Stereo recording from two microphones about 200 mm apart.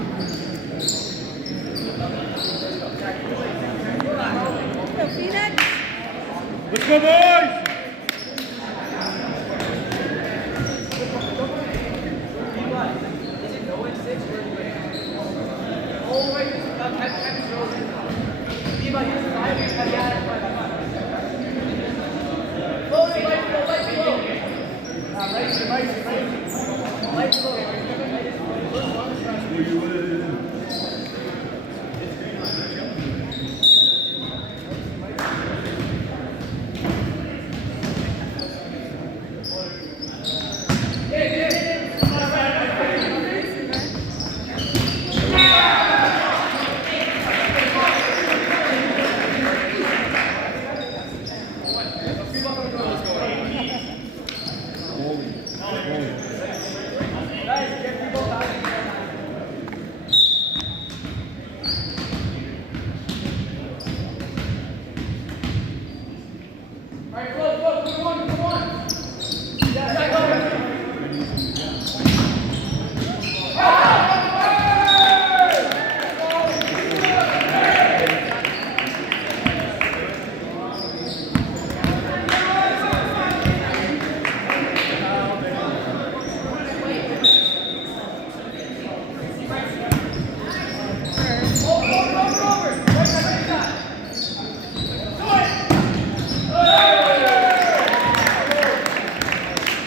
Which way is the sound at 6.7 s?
70° right (ahead or behind).